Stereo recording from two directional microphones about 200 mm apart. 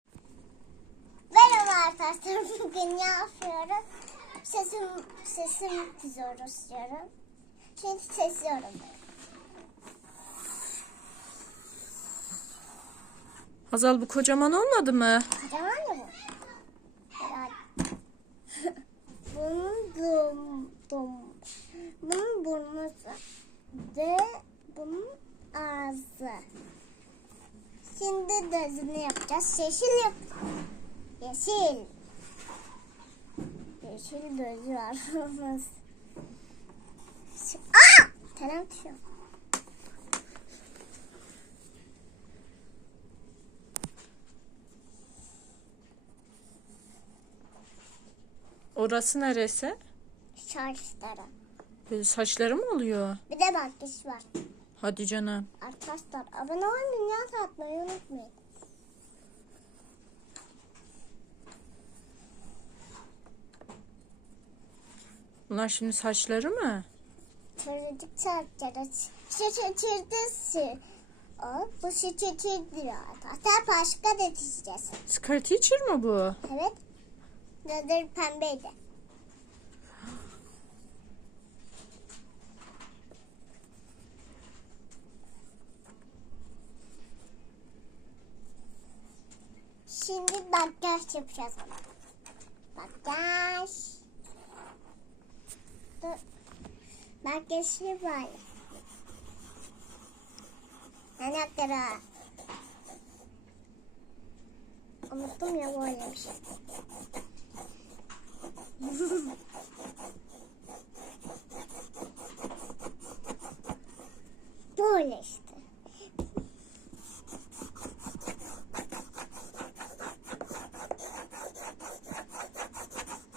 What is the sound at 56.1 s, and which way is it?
Speech, 30° left (ahead or behind).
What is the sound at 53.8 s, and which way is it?
Speech, 20° left (ahead or behind).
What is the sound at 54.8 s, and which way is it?
A woman's voice, 5° left (ahead or behind).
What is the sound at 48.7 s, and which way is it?
Speech, centre (ahead or behind).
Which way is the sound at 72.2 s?
20° left (ahead or behind).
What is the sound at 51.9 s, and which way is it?
Speech, 5° right (ahead or behind).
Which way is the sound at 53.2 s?
35° left (ahead or behind).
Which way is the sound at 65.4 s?
5° right (ahead or behind).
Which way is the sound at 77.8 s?
10° right (ahead or behind).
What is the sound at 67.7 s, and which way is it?
A woman's voice, 15° left (ahead or behind).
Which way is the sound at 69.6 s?
20° left (ahead or behind).